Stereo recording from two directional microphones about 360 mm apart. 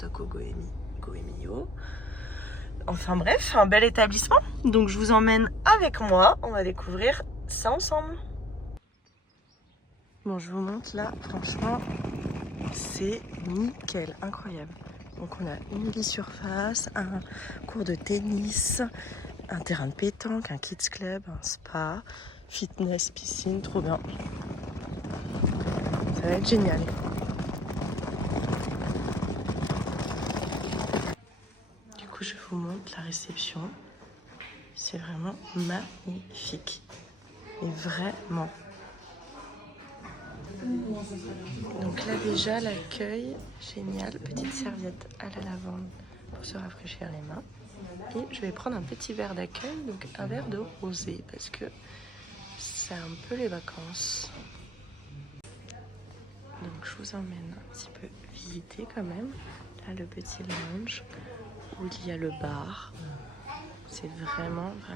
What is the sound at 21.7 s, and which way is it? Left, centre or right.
Speech, centre.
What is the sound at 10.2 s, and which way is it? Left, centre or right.
Speech, centre.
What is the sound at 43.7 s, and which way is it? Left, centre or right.
Speech, centre.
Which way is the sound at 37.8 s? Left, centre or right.
Centre.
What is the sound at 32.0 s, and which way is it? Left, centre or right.
Speech, centre.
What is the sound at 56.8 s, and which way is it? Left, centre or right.
Speech, centre.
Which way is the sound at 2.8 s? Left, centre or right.
Centre.